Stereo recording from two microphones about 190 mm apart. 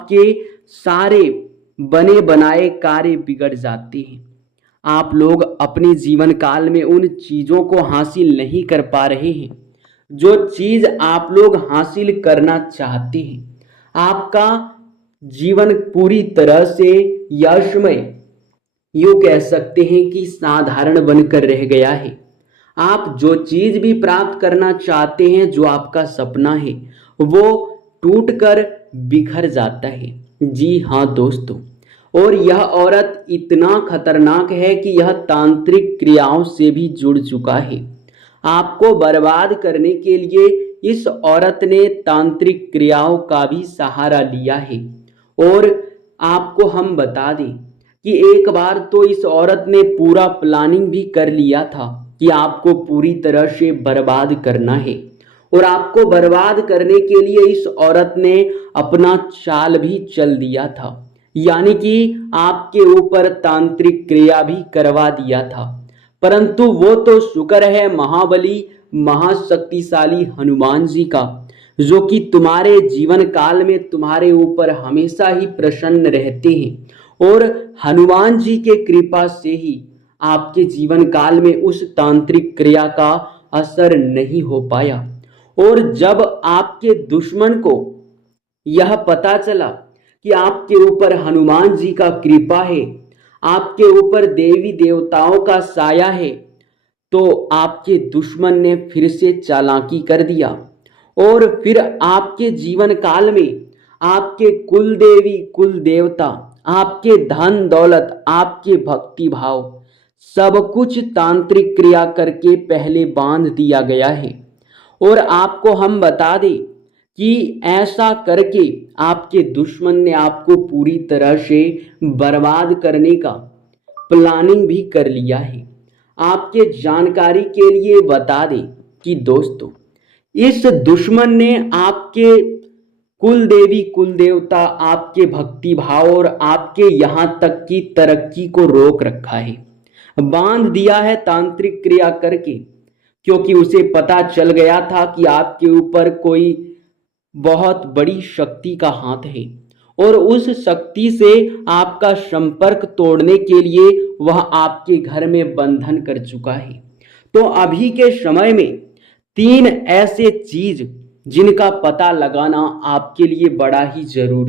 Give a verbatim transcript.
के सारे बने बनाए कार्य बिगड़ जाते हैं। आप लोग अपने जीवन काल में उन चीज़ों को हासिल नहीं कर पा रहे हैं जो चीज़ आप लोग हासिल करना चाहते हैं। आपका जीवन पूरी तरह से यशमय, यूँ कह सकते हैं कि साधारण बनकर रह गया है। आप जो चीज़ भी प्राप्त करना चाहते हैं, जो आपका सपना है, वो टूटकर बिखर जाता है। जी हाँ दोस्तों, और यह औरत इतना खतरनाक है कि यह तांत्रिक क्रियाओं से भी जुड़ चुका है। आपको बर्बाद करने के लिए इस औरत ने तांत्रिक क्रियाओं का भी सहारा लिया है। और आपको हम बता दें कि एक बार तो इस औरत ने पूरा प्लानिंग भी कर लिया था कि आपको पूरी तरह से बर्बाद करना है। और आपको बर्बाद करने के लिए इस औरत ने अपना चाल भी चल दिया था, यानी कि आपके ऊपर तांत्रिक क्रिया भी करवा दिया था। परंतु वो तो शुक्र है महाबली महाशक्तिशाली हनुमान जी का, जो कि तुम्हारे जीवन काल में तुम्हारे ऊपर हमेशा ही प्रसन्न रहते हैं। और हनुमान जी के कृपा से ही आपके जीवन काल में उस तांत्रिक क्रिया का असर नहीं हो पाया। और जब आपके दुश्मन को यह पता चला कि आपके ऊपर हनुमान जी का कृपा है, आपके ऊपर देवी देवताओं का साया है, तो आपके दुश्मन ने फिर से चालाकी कर दिया और फिर आपके जीवन काल में आपके कुल देवी कुल देवता, आपके धन दौलत, आपके भक्ति भाव सब कुछ तांत्रिक क्रिया करके पहले बांध दिया गया है। और आपको हम बता दें कि ऐसा करके आपके दुश्मन ने आपको पूरी तरह से बर्बाद करने का प्लानिंग भी कर लिया है। आपके जानकारी के लिए बता दें कि दोस्तों, इस दुश्मन ने आपके कुल देवी कुल देवता, आपके भक्ति भाव और आपके यहाँ तक की तरक्की को रोक रखा है, बांध दिया है तांत्रिक क्रिया करके, क्योंकि उसे पता चल गया था कि आपके ऊपर कोई बहुत बड़ी शक्ति का हाथ है और उस शक्ति से आपका संपर्क तोड़ने के लिए वह आपके घर में बंधन कर चुका है। तो अभी के समय में तीन ऐसे चीज जिनका पता लगाना आपके लिए बड़ा ही जरूरी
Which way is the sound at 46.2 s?
45° right (ahead or behind).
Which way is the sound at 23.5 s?
50° right (ahead or behind).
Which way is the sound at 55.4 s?
50° right (ahead or behind).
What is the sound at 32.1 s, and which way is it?
A man's voice, 45° right (ahead or behind).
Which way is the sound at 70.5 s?
30° right (ahead or behind).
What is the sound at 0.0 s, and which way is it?
A man's voice, 65° right (ahead or behind).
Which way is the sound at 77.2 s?
30° right (ahead or behind).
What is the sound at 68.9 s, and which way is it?
Speech, 45° right (ahead or behind).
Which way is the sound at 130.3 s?
45° right (ahead or behind).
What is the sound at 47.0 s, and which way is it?
A man's voice, 40° right (ahead or behind).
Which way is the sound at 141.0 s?
40° right (ahead or behind).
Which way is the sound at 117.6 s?
30° right (ahead or behind).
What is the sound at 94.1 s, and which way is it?
A man's voice, 40° right (ahead or behind).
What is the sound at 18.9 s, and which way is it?
A man's voice, 50° right (ahead or behind).